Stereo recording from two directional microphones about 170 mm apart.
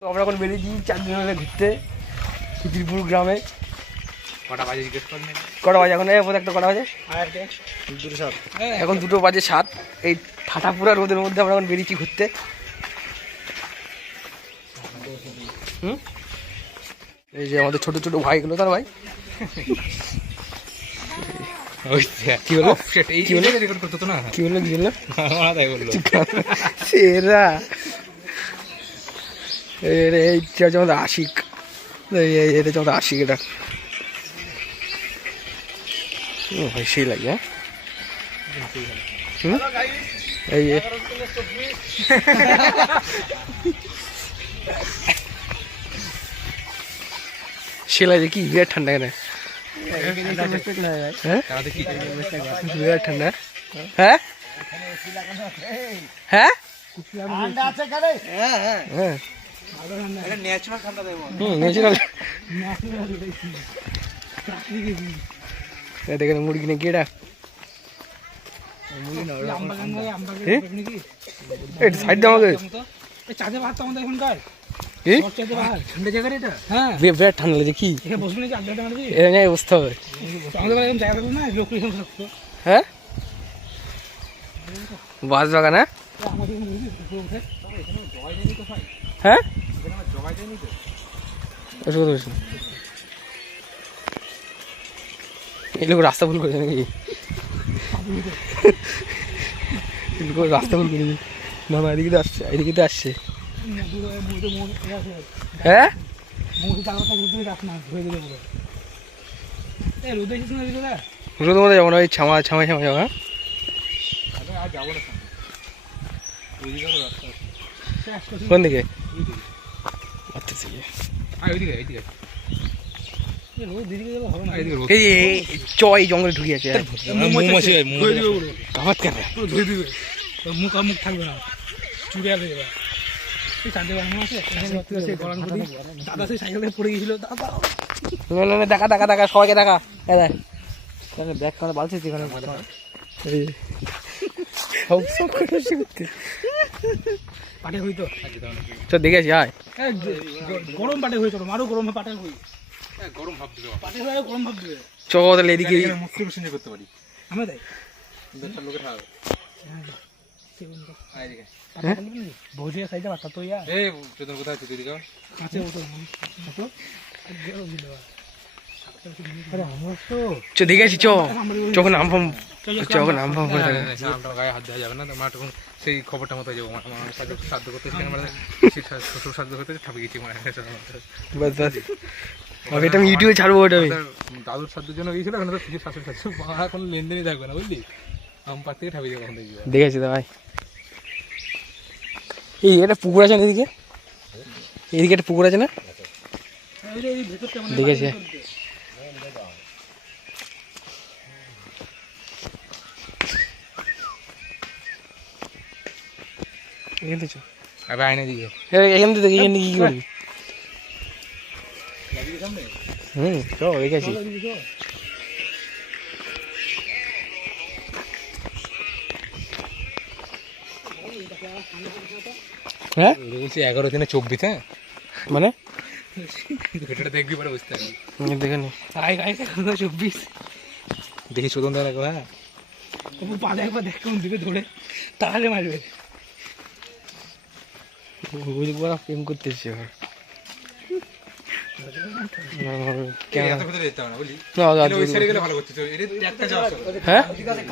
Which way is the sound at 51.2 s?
Centre (ahead or behind).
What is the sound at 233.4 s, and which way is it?
Speech, 65° right (ahead or behind).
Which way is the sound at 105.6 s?
20° right (ahead or behind).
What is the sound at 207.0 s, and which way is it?
A man's voice, 35° right (ahead or behind).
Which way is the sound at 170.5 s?
Centre (ahead or behind).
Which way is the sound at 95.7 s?
20° right (ahead or behind).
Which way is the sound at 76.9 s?
25° right (ahead or behind).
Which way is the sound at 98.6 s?
25° right (ahead or behind).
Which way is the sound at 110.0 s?
70° right (ahead or behind).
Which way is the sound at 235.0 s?
50° right (ahead or behind).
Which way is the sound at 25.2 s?
40° right (ahead or behind).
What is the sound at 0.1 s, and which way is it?
Speech, 5° left (ahead or behind).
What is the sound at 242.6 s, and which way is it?
Speech, 10° right (ahead or behind).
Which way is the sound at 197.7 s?
30° right (ahead or behind).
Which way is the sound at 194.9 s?
10° right (ahead or behind).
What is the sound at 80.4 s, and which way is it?
Speech, 80° right.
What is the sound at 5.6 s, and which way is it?
Speech, 10° right (ahead or behind).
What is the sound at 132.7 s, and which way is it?
Music, 25° right (ahead or behind).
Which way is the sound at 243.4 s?
30° left (ahead or behind).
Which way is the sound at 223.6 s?
45° left (ahead or behind).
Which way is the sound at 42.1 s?
20° right (ahead or behind).